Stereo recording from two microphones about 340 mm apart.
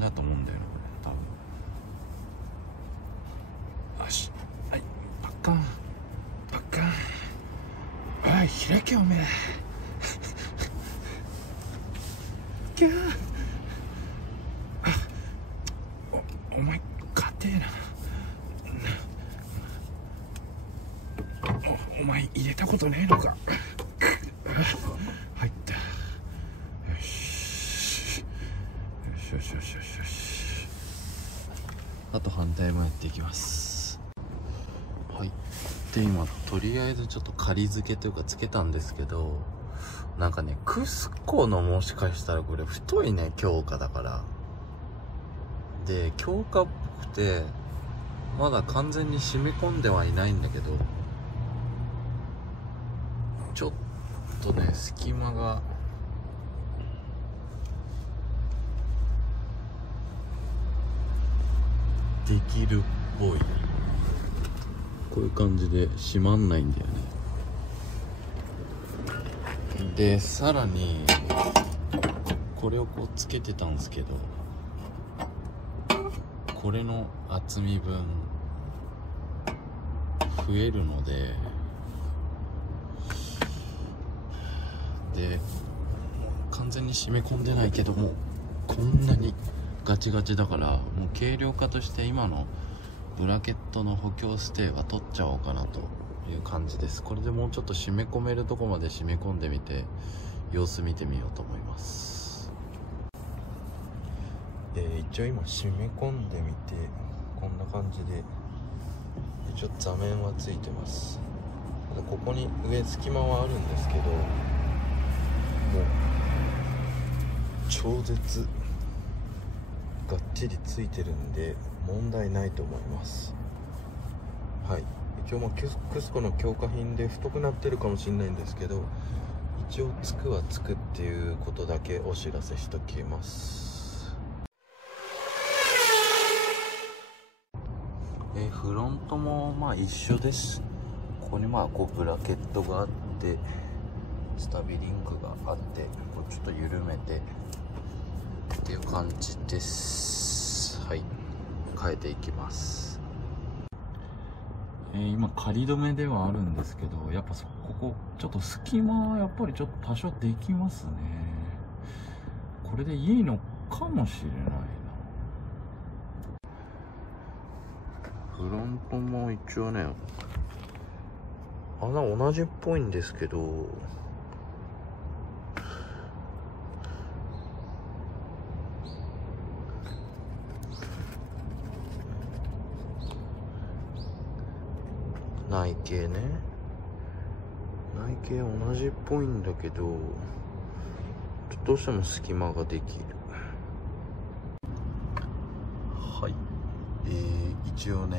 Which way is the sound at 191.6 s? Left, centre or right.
Centre.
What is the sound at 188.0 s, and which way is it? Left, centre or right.
Speech, centre.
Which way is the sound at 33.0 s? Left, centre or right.
Centre.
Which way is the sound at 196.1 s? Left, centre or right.
Centre.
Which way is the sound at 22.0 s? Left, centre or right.
Right.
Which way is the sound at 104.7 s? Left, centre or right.
Centre.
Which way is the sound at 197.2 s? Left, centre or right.
Centre.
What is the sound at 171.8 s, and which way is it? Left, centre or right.
Speech, centre.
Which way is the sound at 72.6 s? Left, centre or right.
Centre.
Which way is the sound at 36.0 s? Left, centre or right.
Centre.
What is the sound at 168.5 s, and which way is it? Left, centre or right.
Speech, centre.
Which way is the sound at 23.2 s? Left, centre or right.
Right.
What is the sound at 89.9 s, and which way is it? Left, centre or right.
Speech, centre.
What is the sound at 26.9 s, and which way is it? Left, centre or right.
Snort, right.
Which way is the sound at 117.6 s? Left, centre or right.
Centre.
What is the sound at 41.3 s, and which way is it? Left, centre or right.
Speech, centre.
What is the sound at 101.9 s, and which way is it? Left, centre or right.
Snort, centre.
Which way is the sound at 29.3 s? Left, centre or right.
Right.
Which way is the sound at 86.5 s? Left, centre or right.
Centre.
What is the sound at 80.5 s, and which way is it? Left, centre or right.
Speech, centre.